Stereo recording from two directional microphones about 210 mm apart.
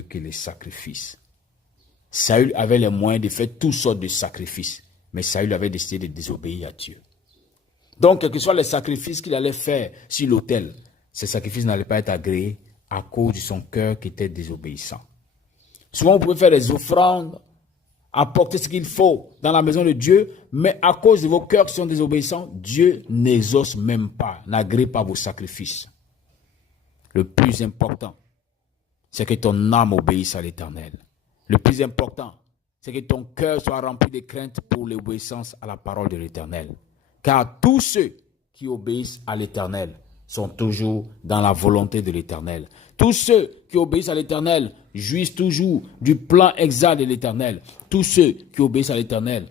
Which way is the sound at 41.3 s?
30° left (ahead or behind).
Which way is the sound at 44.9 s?
40° left (ahead or behind).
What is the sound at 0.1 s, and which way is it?
Speech, 40° left (ahead or behind).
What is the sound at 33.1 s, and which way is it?
Speech, 35° left (ahead or behind).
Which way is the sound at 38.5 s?
20° left (ahead or behind).